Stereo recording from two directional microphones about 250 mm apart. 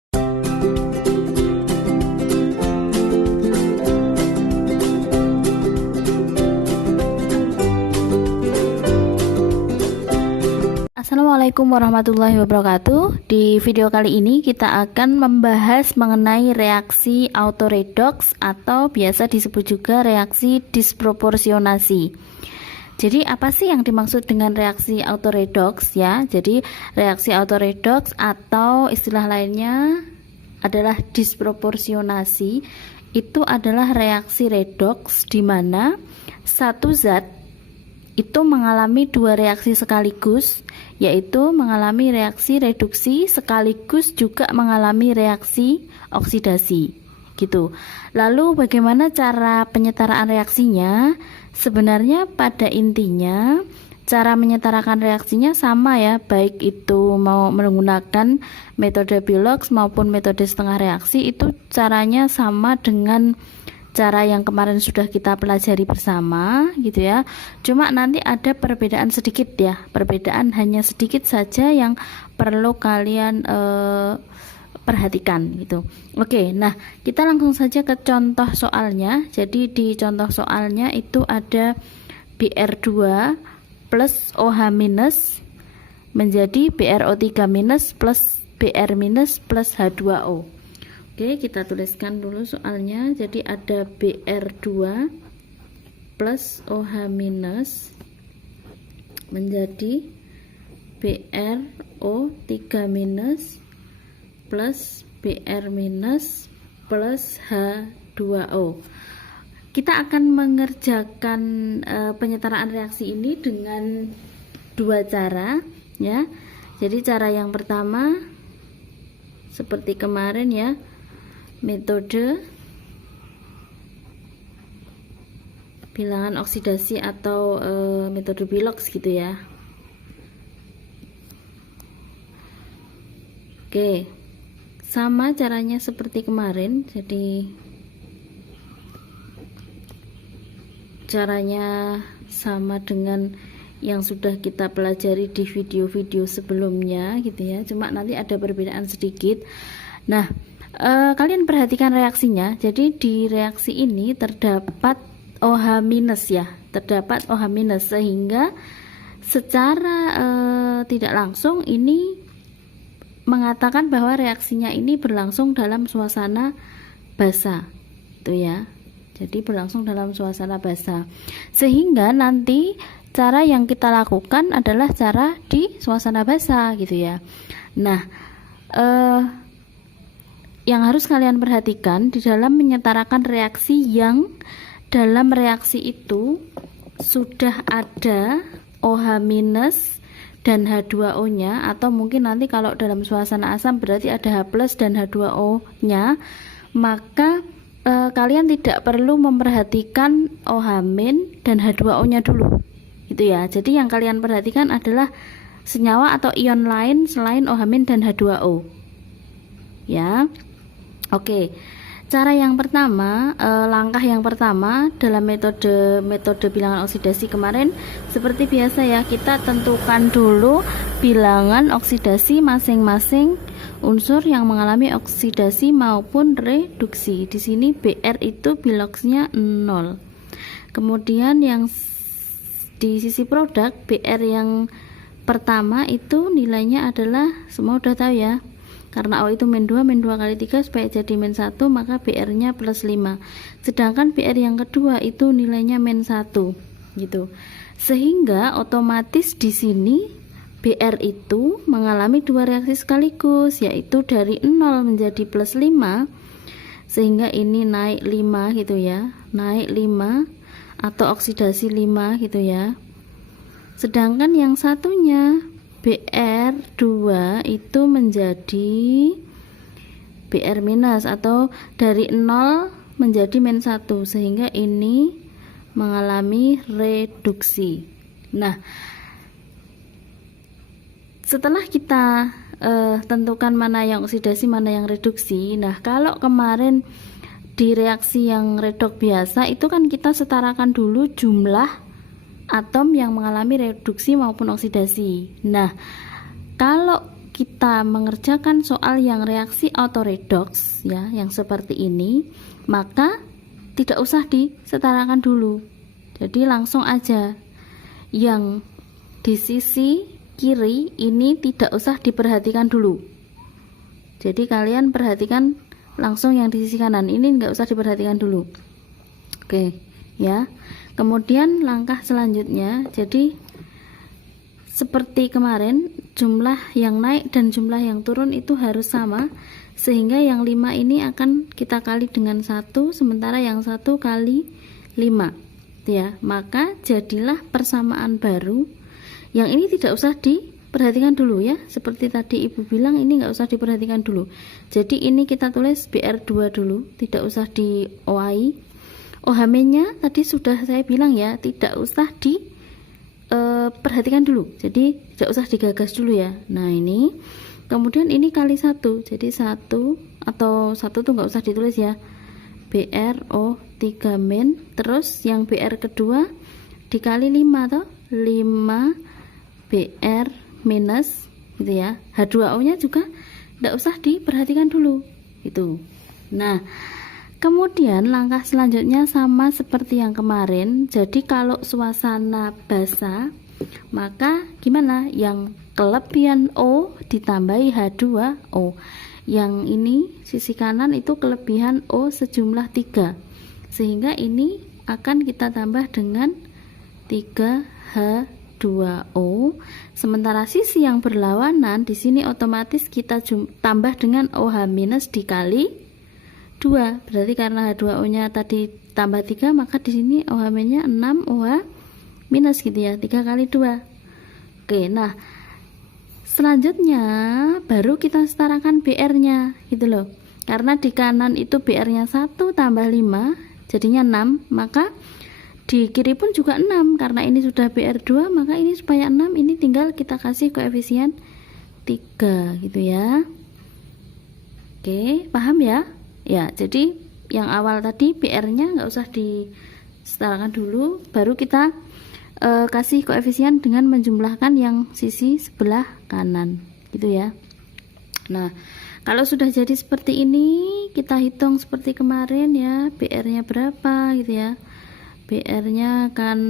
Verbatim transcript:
Assalamualaikum warahmatullahi wabarakatuh. Di video kali ini kita akan membahas mengenai reaksi autoredoks atau biasa disebut juga reaksi disproporsionasi. Jadi apa sih yang dimaksud dengan reaksi autoredoks ya? Jadi reaksi autoredoks atau istilah lainnya adalah disproporsionasi. Itu adalah reaksi redoks di mana satu zat itu mengalami dua reaksi sekaligus, yaitu mengalami reaksi reduksi sekaligus juga mengalami reaksi oksidasi gitu. Lalu bagaimana cara penyetaraan reaksinya? Sebenarnya pada intinya cara menyetarakan reaksinya sama ya, baik itu mau menggunakan metode Bilox maupun metode setengah reaksi, itu caranya sama dengan cara yang kemarin sudah kita pelajari bersama gitu ya. Cuma nanti ada perbedaan sedikit ya, perbedaan hanya sedikit saja yang perlu kalian eh, perhatikan gitu. Oke, nah kita langsung saja ke contoh soalnya. Jadi di contoh soalnya itu ada B R dua plus O H minus menjadi B R O tiga minus plus B R minus plus H dua O. Oke, kita tuliskan dulu soalnya. Jadi ada B R dua plus O H minus menjadi B R O tiga minus plus B R minus plus H dua O. Kita akan mengerjakan e, penyetaraan reaksi ini dengan dua cara ya. Jadi cara yang pertama seperti kemarin ya, metode bilangan oksidasi atau e, metode Bilox gitu ya. Oke, sama caranya seperti kemarin. Jadi caranya sama dengan yang sudah kita pelajari di video-video sebelumnya gitu ya, cuma nanti ada perbedaan sedikit. Nah, Uh, kalian perhatikan reaksinya. Jadi di reaksi ini terdapat O H minus ya, terdapat O H minus, sehingga secara uh, tidak langsung ini mengatakan bahwa reaksinya ini berlangsung dalam suasana basa itu ya. Jadi berlangsung dalam suasana basa, sehingga nanti cara yang kita lakukan adalah cara di suasana basa gitu ya. Nah, uh, yang harus kalian perhatikan di dalam menyetarakan reaksi yang dalam reaksi itu sudah ada O H minus dan H dua O nya, atau mungkin nanti kalau dalam suasana asam berarti ada H plus dan H dua O nya, maka eh, kalian tidak perlu memperhatikan O H min dan H dua O nya dulu gitu ya. Jadi yang kalian perhatikan adalah senyawa atau ion lain selain O H min dan H dua O ya. Oke, cara yang pertama, eh, langkah yang pertama dalam metode metode bilangan oksidasi kemarin, seperti biasa ya, kita tentukan dulu bilangan oksidasi masing-masing unsur yang mengalami oksidasi maupun reduksi. Di sini B R itu Biloxnya nol. Kemudian yang di sisi produk, B R yang pertama itu nilainya adalah, semua udah tahu ya, karena O itu min dua, min dua kali tiga supaya jadi min satu, maka B R nya plus lima. Sedangkan B R yang kedua itu nilainya min satu gitu. Sehingga otomatis di sini B R itu mengalami dua reaksi sekaligus, yaitu dari nol menjadi plus lima, sehingga ini naik lima gitu ya, naik lima atau oksidasi lima gitu ya. Sedangkan yang satunya B R dua itu menjadi B R minus atau dari nol menjadi min satu, sehingga ini mengalami reduksi. Nah, setelah kita eh, tentukan mana yang oksidasi, mana yang reduksi. Nah, kalau kemarin di reaksi yang redoks biasa itu kan kita setarakan dulu jumlah atom yang mengalami reduksi maupun oksidasi. Nah, kalau kita mengerjakan soal yang reaksi autoredoks ya, yang seperti ini, maka tidak usah disetarakan dulu. Jadi langsung aja yang di sisi kiri ini tidak usah diperhatikan dulu. Jadi kalian perhatikan langsung yang di sisi kanan ini, nggak usah diperhatikan dulu. Oke ya. Kemudian langkah selanjutnya, jadi seperti kemarin jumlah yang naik dan jumlah yang turun itu harus sama, sehingga yang lima ini akan kita kali dengan satu, sementara yang satu kali lima ya, maka jadilah persamaan baru. Yang ini tidak usah diperhatikan dulu ya, seperti tadi ibu bilang ini nggak usah diperhatikan dulu. Jadi ini kita tulis B R dua dulu, tidak usah di O A I. O H M nya tadi sudah saya bilang ya, tidak usah diperhatikan dulu, jadi tidak usah digagas dulu ya. Nah ini, kemudian ini kali satu, jadi satu atau satu tuh nggak usah ditulis ya, B R O tiga min, terus yang B R kedua dikali lima toh, lima B R minus gitu ya. H dua O nya juga tidak usah diperhatikan dulu itu. Nah, kemudian langkah selanjutnya sama seperti yang kemarin. Jadi kalau suasana basah, maka gimana? Yang kelebihan O ditambahi H dua O. Yang ini sisi kanan itu kelebihan O sejumlah tiga, sehingga ini akan kita tambah dengan tiga H dua O. Sementara sisi yang berlawanan di sini otomatis kita tambah dengan OH minus dikali dua, berarti karena H dua O nya tadi tambah tiga, maka di sini OH nya enam, OH minus gitu ya, tiga kali dua. Oke, nah selanjutnya baru kita setarakan B R nya gitu loh, karena di kanan itu B R nya satu tambah lima jadinya enam, maka di kiri pun juga enam, karena ini sudah B R dua, maka ini supaya enam, ini tinggal kita kasih koefisien tiga gitu ya. Oke, paham ya? Ya, jadi yang awal tadi B R nya nggak usah disetarakan dulu, baru kita e, kasih koefisien dengan menjumlahkan yang sisi sebelah kanan gitu ya. Nah, kalau sudah jadi seperti ini, kita hitung seperti kemarin ya, B R nya berapa gitu ya. B R nya akan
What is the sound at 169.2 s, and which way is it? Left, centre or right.
A woman's voice, left.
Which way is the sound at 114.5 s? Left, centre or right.
Left.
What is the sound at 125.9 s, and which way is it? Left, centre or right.
A woman's voice, left.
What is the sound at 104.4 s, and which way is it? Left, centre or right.
A woman's voice, left.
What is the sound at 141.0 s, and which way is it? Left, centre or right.
A woman's voice, left.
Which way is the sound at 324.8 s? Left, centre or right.
Left.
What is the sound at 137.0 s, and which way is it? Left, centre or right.
A woman's voice, left.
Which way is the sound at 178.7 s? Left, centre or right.
Left.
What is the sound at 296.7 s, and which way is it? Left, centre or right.
A woman's voice, left.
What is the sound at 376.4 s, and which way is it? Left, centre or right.
A woman's voice, left.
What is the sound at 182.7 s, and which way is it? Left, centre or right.
A woman's voice, left.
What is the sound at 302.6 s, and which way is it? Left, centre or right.
A woman's voice, left.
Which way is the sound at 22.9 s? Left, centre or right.
Left.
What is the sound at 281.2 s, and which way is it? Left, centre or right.
A woman's voice, left.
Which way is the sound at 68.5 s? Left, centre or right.
Left.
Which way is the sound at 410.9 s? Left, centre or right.
Left.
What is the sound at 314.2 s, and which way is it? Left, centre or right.
A woman's voice, left.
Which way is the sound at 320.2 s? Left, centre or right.
Left.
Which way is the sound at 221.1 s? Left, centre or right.
Left.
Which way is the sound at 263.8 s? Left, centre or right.
Left.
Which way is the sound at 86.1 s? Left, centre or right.
Left.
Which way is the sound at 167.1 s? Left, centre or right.
Left.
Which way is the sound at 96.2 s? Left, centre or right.
Left.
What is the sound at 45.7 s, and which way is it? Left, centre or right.
A woman's voice, left.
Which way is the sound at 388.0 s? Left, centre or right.
Left.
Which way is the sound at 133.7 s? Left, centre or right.
Left.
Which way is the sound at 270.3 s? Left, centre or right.
Left.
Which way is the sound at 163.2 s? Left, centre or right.
Left.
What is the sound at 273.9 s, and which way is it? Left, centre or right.
A woman's voice, left.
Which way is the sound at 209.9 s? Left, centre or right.
Left.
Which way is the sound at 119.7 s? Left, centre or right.
Left.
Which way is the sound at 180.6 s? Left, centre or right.
Left.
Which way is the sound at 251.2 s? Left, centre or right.
Left.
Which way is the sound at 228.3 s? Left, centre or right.
Left.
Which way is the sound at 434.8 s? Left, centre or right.
Left.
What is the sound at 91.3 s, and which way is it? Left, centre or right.
Speech, left.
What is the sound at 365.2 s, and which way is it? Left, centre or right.
A woman's voice, left.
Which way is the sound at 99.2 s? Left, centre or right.
Left.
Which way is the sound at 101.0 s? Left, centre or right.
Left.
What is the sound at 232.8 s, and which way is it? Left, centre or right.
A woman's voice, left.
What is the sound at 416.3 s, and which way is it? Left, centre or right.
A woman's voice, left.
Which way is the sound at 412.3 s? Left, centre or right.
Left.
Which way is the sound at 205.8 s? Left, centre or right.
Left.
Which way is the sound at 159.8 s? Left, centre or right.
Left.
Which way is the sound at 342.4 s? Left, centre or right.
Left.